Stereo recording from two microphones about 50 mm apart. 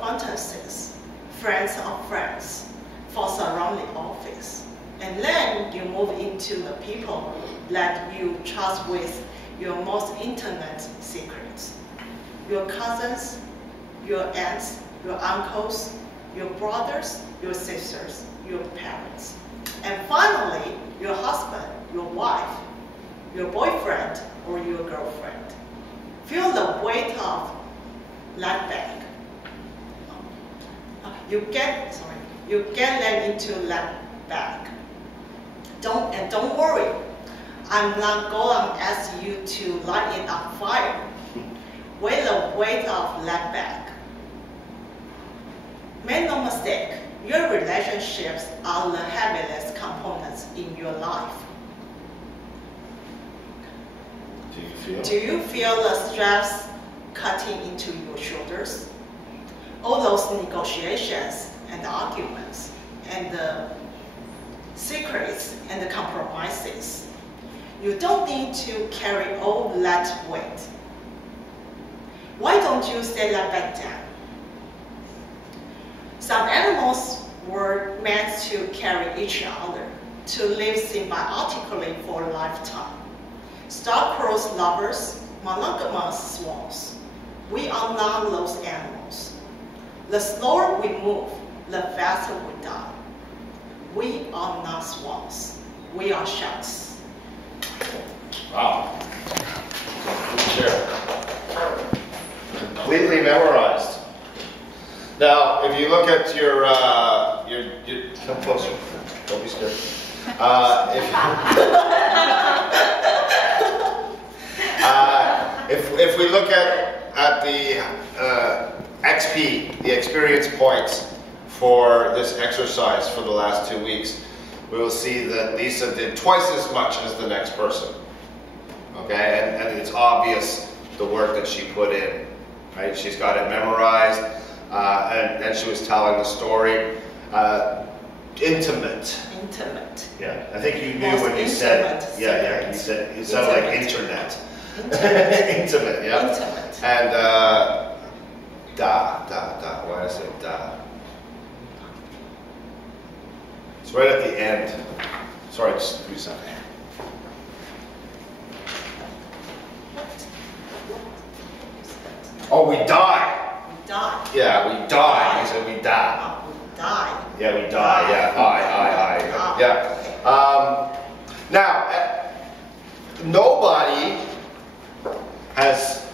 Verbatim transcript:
contacts, friends of friends for surrounding office. And then you move into the people that you trust with your most intimate secrets. Your cousins, your aunts, your uncles, your brothers, your sisters, your parents. And finally, your husband, your wife, your boyfriend, or your girlfriend. Feel the weight of that bag. You get, sorry, you get them into that bag. Don't, and don't worry, I'm not going to ask you to light it on fire. Weigh the weight of that bag. Make no mistake, your relationships are the heaviest components in your life. Do you feel? Do you feel the straps cutting into your shoulders? All those negotiations and arguments and the secrets and the compromises. You don't need to carry all that weight. Why don't you set that back down? Some animals were meant to carry each other, to live symbiotically for a lifetime. Star-crossed lovers, monogamous swans. We are not those animals. The slower we move, the faster we die. We are not swans. We are sharks. Wow. Good chair. Completely memorized. Now, if you look at your, uh, your, your come closer. Don't be scared. Uh, if, uh, if, if we look at, at the uh, X P, the experience points for this exercise for the last two weeks, we will see that Lisa did twice as much as the next person. Okay, and, and it's obvious the work that she put in. Right, she's got it memorized, uh, and, and she was telling the story. Uh, intimate. Intimate. Yeah, I think you knew Most when you said. Yeah, yeah, you said it sounded like internet. Intimate. Intimate, yeah. Intimate. And uh, da da da. Why did I say da? It's right at the end. Sorry, just do something. Oh, we die. We die. Yeah, we die. He said we die. Oh, we die. Yeah, we die. die. Yeah, I, I, I. Yeah. Um, now, uh, nobody has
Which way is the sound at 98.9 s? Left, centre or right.
Centre.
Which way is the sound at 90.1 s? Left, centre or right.
Centre.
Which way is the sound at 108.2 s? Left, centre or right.
Centre.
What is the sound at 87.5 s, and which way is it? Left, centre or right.
A woman's voice, centre.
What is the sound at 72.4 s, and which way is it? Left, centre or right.
A woman's voice, centre.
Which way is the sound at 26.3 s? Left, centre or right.
Centre.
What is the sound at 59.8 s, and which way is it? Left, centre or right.
A man's voice, centre.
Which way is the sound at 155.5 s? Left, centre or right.
Centre.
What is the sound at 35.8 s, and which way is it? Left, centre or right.
A woman's voice, centre.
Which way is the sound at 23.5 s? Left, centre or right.
Centre.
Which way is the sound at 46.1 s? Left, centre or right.
Centre.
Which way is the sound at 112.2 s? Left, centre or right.
Centre.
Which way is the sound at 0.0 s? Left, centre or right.
Centre.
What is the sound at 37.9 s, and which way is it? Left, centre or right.
A woman's voice, centre.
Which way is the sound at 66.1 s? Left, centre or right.
Centre.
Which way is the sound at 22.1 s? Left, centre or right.
Centre.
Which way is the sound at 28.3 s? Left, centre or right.
Centre.